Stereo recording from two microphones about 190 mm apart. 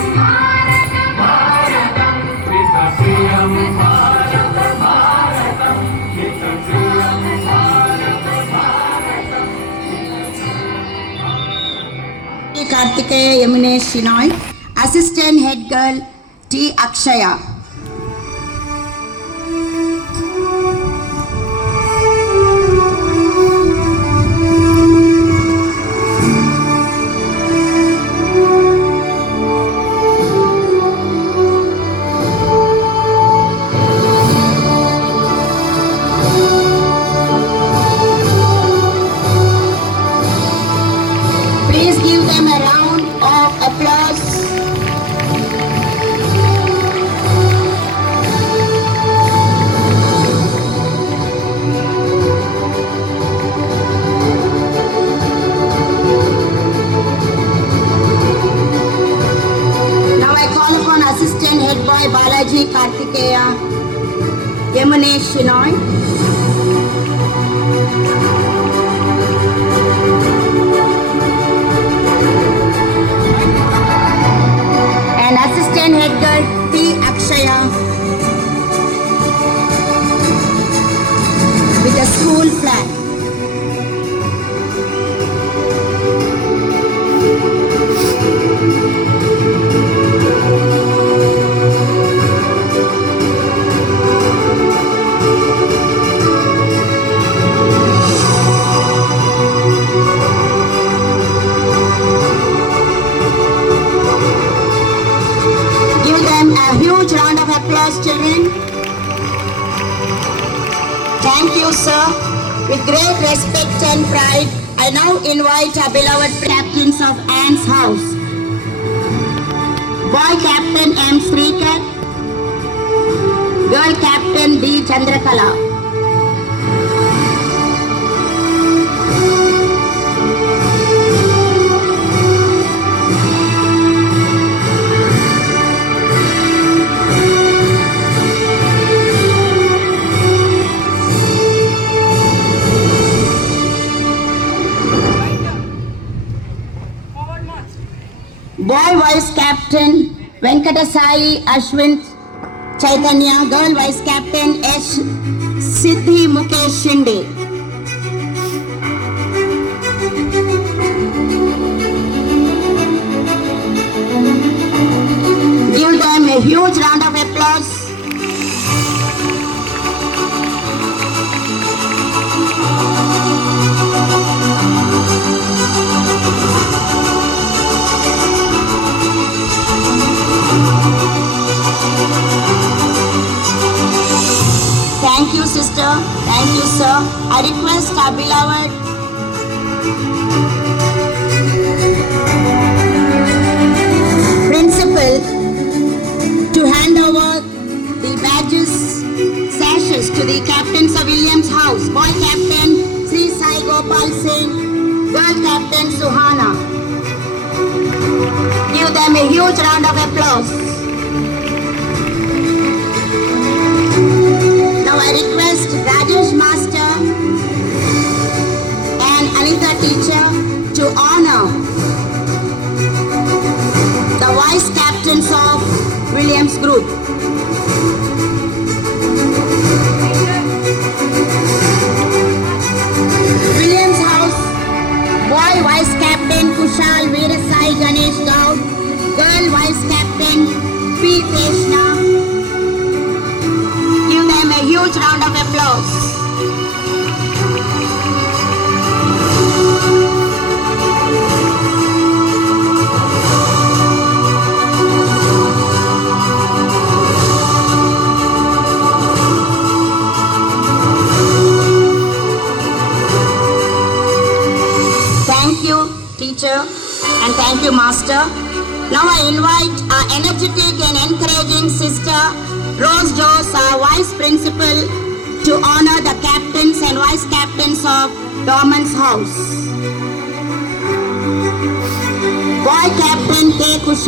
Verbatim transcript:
Kartikeya Yamune Shinoy, Assistant Head Girl T. Akshaya. Please give them a round of applause. Now I call upon Assistant Head Boy Balaji Kartikeya Yamune Shinoy. And Assistant Head Girl T. Akshaya with a school flag. A huge round of applause, children. Thank you, sir. With great respect and pride, I now invite our beloved captains of Anne's House. Boy Captain M. Srikar, Girl Captain D. Chandrakala. Boy Vice Captain Venkatasai Ashwin Chaitanya, Girl Vice Captain S. Siddhi Mukesh Shinde. Give them a huge round of applause. Thank you, sister. Thank you, sir. I request our beloved principal to hand over the badges, sashes to the captains of Williams House. Boy Captain Sri Sai Gopal Singh, Girl Captain Suhana. Give them a huge round of applause. Now I request Rajesh Master and Anita teacher to honor the vice captains of Williams Group. Williams House, boy vice captain Kushal Veerasai Ganesh Gaud, girl vice captain P. Krishna. Give them a huge round of applause. Thank you, teacher, and thank you, master. Now I invite our energetic and encouraging sister Rose Jose, our vice principal, to honor the captains and vice captains of Dorman's House. Boy Captain K. Kushal.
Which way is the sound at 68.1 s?
50° right (ahead or behind).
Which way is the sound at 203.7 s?
40° right (ahead or behind).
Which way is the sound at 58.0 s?
50° right (ahead or behind).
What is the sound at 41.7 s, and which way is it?
Music, 50° right (ahead or behind).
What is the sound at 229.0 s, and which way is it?
Music, 20° right (ahead or behind).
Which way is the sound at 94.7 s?
45° right (ahead or behind).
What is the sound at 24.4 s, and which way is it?
Music, 45° right (ahead or behind).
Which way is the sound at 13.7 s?
35° right (ahead or behind).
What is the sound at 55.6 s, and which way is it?
Music, 50° right (ahead or behind).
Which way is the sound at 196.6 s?
55° right (ahead or behind).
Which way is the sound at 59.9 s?
50° right (ahead or behind).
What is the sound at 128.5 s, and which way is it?
Music, 40° right (ahead or behind).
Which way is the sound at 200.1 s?
40° right (ahead or behind).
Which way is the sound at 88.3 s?
45° right (ahead or behind).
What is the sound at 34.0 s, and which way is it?
Music, 50° right (ahead or behind).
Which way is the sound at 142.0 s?
45° right (ahead or behind).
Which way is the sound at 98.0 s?
40° right (ahead or behind).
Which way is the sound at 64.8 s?
50° right (ahead or behind).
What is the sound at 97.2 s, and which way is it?
Music, 20° right (ahead or behind).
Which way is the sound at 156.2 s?
20° right (ahead or behind).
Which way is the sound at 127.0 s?
40° right (ahead or behind).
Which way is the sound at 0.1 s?
55° left (ahead or behind).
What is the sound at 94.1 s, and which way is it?
Music, 45° right (ahead or behind).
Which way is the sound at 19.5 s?
45° right (ahead or behind).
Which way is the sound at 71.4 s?
50° right (ahead or behind).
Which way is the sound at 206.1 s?
15° right (ahead or behind).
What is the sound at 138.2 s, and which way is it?
Music, 45° right (ahead or behind).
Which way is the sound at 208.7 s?
15° right (ahead or behind).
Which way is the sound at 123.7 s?
40° right (ahead or behind).